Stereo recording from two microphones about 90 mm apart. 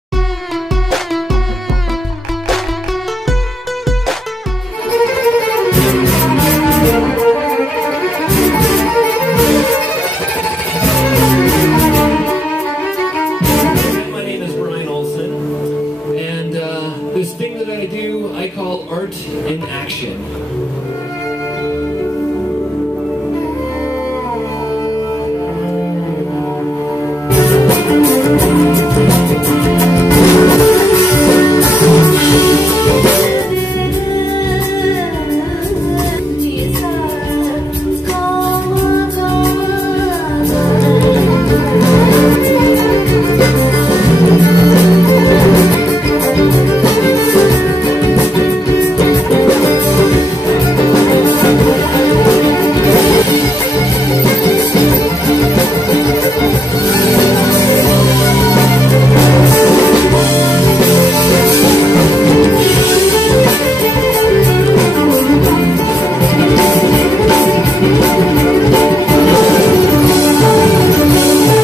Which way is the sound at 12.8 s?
15° left (ahead or behind).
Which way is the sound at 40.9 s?
40° left (ahead or behind).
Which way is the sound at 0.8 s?
Centre (ahead or behind).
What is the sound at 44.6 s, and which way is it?
Music, 35° left (ahead or behind).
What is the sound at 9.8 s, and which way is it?
Music, 15° left (ahead or behind).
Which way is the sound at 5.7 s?
Centre (ahead or behind).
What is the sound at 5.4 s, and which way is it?
Music, 15° left (ahead or behind).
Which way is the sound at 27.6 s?
35° left (ahead or behind).